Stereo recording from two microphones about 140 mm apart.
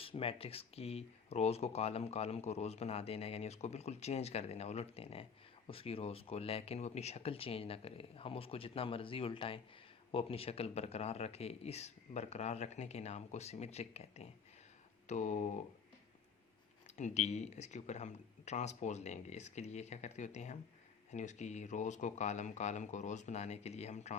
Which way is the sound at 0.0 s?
40° left (ahead or behind).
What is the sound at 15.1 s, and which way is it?
Speech, 60° left (ahead or behind).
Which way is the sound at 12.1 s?
50° left (ahead or behind).